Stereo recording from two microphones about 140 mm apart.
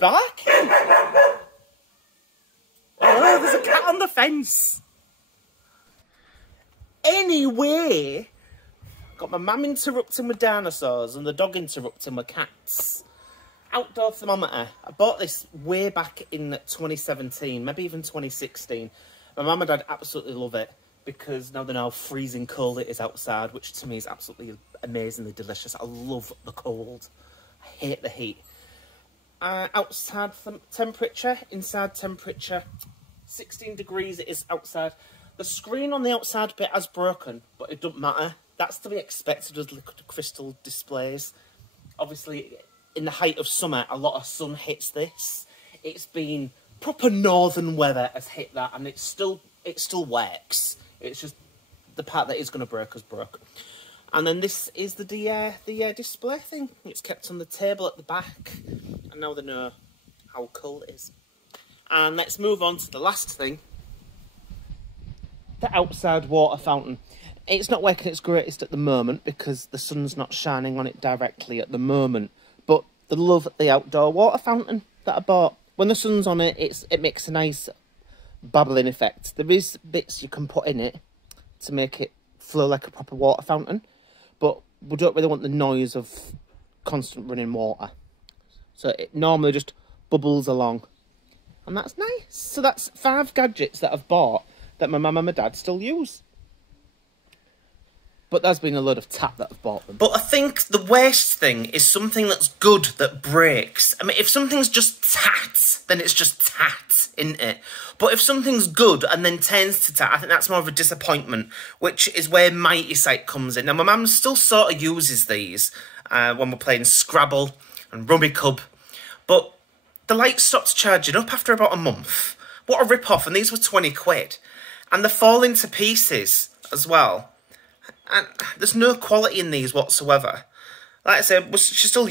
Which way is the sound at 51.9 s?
30° left (ahead or behind).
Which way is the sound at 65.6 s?
45° right (ahead or behind).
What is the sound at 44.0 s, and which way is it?
Speech, 30° left (ahead or behind).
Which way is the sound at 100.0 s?
5° left (ahead or behind).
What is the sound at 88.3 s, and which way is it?
A woman's voice, 40° right (ahead or behind).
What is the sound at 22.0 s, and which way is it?
Speech, 30° left (ahead or behind).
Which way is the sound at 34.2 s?
35° left (ahead or behind).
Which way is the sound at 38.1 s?
40° left (ahead or behind).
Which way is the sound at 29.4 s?
35° left (ahead or behind).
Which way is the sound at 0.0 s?
30° left (ahead or behind).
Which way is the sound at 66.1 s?
40° right (ahead or behind).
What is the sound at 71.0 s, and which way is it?
Speech, 40° right (ahead or behind).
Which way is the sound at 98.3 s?
35° right (ahead or behind).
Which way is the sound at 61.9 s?
40° left (ahead or behind).